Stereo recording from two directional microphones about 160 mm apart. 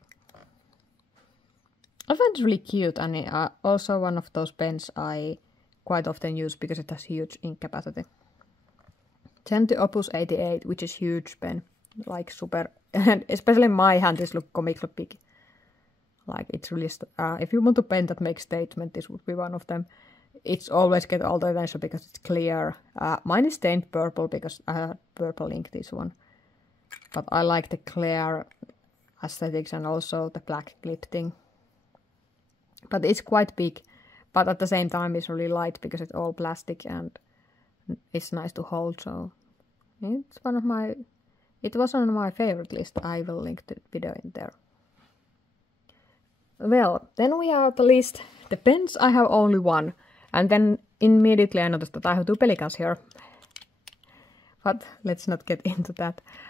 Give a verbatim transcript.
I find it really cute, and uh, also one of those pens I quite often use because it has huge ink capacity. Then the Opus eighty-eight, which is huge pen, like super, and especially my hand is look comically big. Like it's really, uh, if you want a pen that makes statement, this would be one of them. It's always get all the attention because it's clear. Uh, mine is stained purple because I have purple ink, this one. But I like the clear aesthetics and also the black clip thing. But it's quite big, but at the same time it's really light because it's all plastic and it's nice to hold. So it's one of my, it was on my favorite list. I will link the video in there. Well, then we have the list. The pens, I have only one. And then immediately I noticed that I have two Pelicans here. But let's not get into that.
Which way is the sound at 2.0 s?
30° left (ahead or behind).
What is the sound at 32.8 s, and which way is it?
Speech, 15° left (ahead or behind).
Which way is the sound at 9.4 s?
20° left (ahead or behind).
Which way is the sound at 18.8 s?
20° left (ahead or behind).